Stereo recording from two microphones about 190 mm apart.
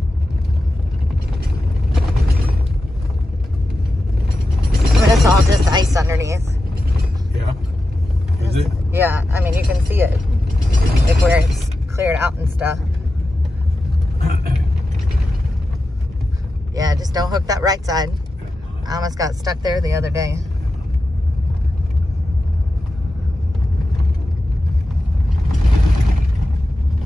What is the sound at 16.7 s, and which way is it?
Speech, 20° right (ahead or behind).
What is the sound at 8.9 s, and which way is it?
Speech, 10° right (ahead or behind).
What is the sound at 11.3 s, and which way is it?
Speech, 10° right (ahead or behind).